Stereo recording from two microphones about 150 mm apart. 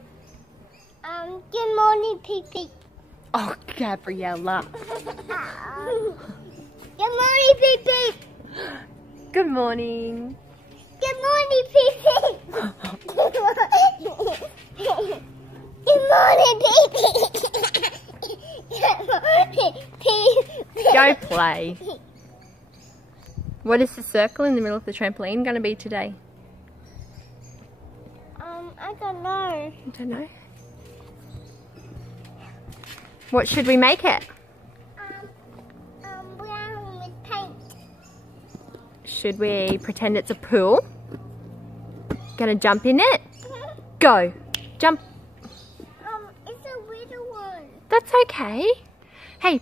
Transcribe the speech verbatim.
Um, good morning, Piggy. Oh, Gabriella. Good morning, Piggy. Good morning. Good morning, Piggy. Good morning. Good morning, Piggy. Good morning, Piggy. Go play. What is the circle in the middle of the trampoline going to be today? Um, I don't know. I don't know. What should we make it? Um, um, brown with paint. Should we pretend it's a pool? Gonna jump in it? Mm-hmm. Go. Jump. Um, it's a little one. That's okay.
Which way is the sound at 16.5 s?
30° left (ahead or behind).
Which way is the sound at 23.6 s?
10° right (ahead or behind).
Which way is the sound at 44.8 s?
10° left (ahead or behind).